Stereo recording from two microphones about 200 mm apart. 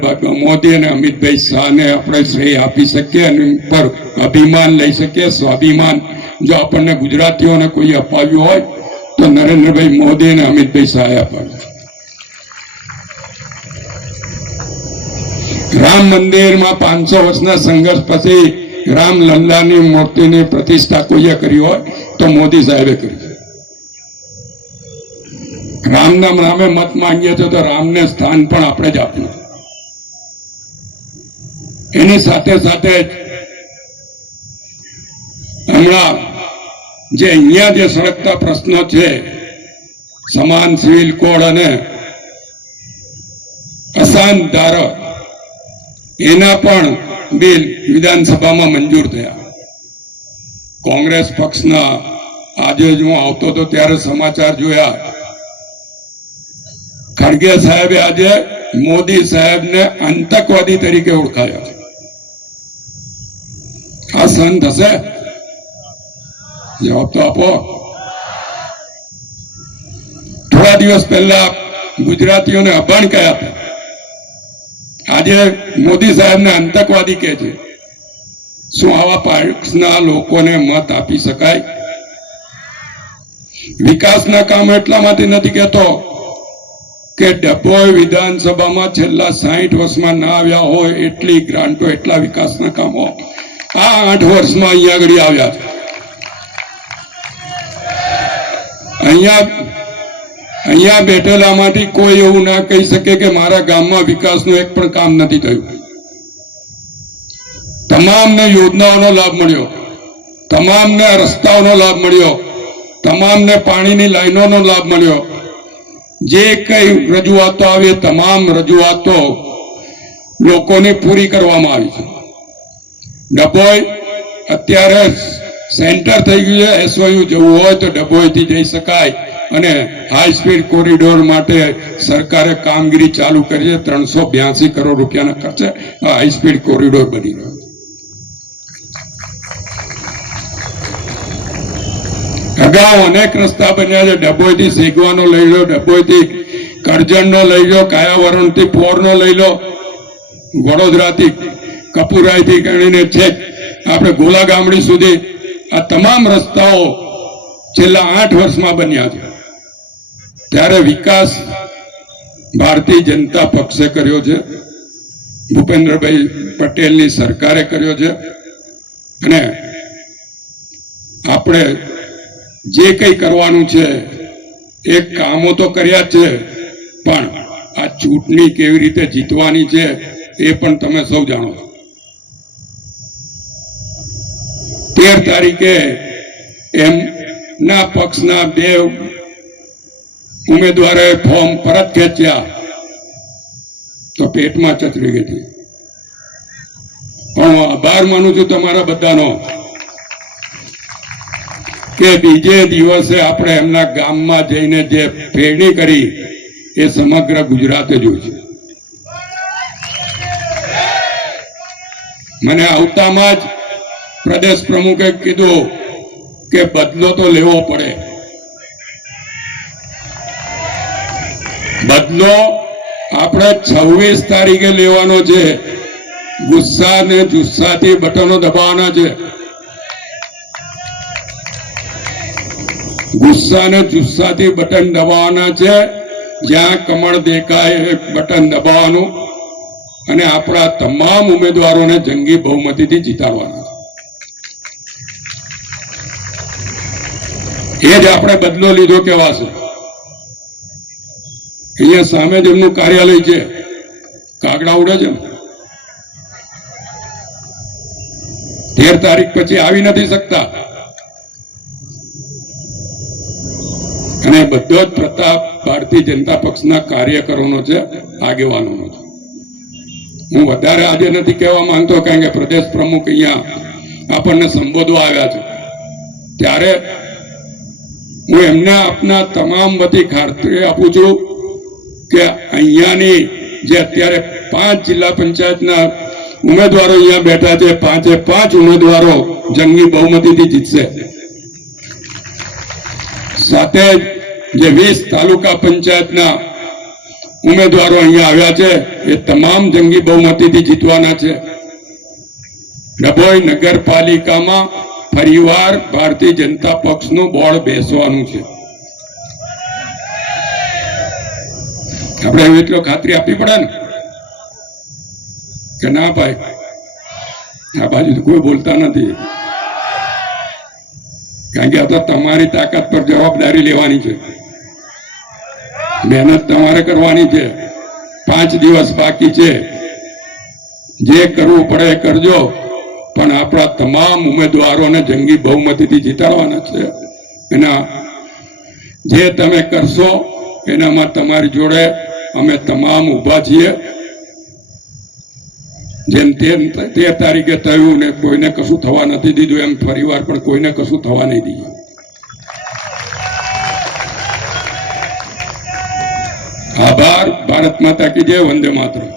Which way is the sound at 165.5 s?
60° right (ahead or behind).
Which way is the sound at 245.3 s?
75° right (ahead or behind).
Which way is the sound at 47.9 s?
60° right (ahead or behind).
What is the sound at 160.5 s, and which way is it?
A man's voice, 60° right (ahead or behind).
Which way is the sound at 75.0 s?
60° right (ahead or behind).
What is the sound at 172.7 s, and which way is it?
A man's voice, 60° right (ahead or behind).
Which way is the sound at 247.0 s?
75° right (ahead or behind).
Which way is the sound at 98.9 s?
60° right (ahead or behind).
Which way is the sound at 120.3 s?
60° right (ahead or behind).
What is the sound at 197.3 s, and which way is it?
A man's voice, 65° right (ahead or behind).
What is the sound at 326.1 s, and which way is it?
A man's voice, 65° right (ahead or behind).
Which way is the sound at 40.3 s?
65° right (ahead or behind).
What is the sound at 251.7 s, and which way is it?
A man's voice, 65° right (ahead or behind).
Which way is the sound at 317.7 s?
65° right (ahead or behind).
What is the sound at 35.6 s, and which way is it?
A man's voice, 65° right (ahead or behind).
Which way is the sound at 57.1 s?
60° right (ahead or behind).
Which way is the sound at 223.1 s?
65° right (ahead or behind).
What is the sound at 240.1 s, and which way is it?
A man's voice, 65° right (ahead or behind).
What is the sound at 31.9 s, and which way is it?
A man's voice, 65° right (ahead or behind).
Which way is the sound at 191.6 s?
65° right (ahead or behind).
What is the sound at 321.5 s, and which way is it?
Speech, 65° right (ahead or behind).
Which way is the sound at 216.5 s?
65° right (ahead or behind).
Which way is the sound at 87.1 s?
60° right (ahead or behind).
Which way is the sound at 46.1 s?
60° right (ahead or behind).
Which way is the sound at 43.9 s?
65° right (ahead or behind).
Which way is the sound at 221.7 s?
65° right (ahead or behind).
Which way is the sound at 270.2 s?
65° right (ahead or behind).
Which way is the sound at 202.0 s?
65° right (ahead or behind).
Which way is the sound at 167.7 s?
60° right (ahead or behind).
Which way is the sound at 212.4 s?
60° right (ahead or behind).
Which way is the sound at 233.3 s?
65° right (ahead or behind).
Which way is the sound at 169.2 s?
60° right (ahead or behind).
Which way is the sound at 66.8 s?
60° right (ahead or behind).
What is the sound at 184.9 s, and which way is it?
A man's voice, 60° right (ahead or behind).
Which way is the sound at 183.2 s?
45° right (ahead or behind).